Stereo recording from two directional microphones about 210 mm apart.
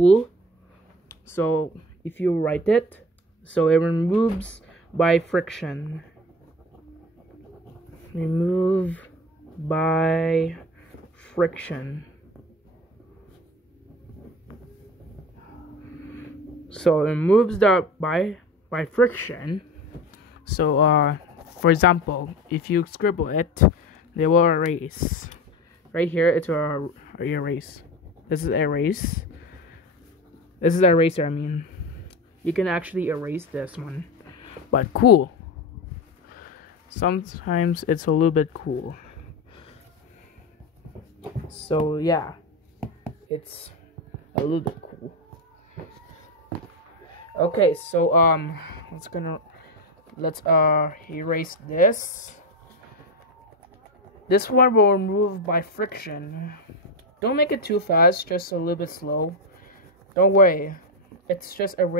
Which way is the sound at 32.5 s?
Centre (ahead or behind).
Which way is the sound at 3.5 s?
5° left (ahead or behind).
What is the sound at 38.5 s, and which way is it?
Speech, 50° left (ahead or behind).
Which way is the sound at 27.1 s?
50° left (ahead or behind).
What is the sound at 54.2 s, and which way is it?
Speech, 50° left (ahead or behind).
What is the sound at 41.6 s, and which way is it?
Speech, 25° left (ahead or behind).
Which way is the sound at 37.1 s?
40° left (ahead or behind).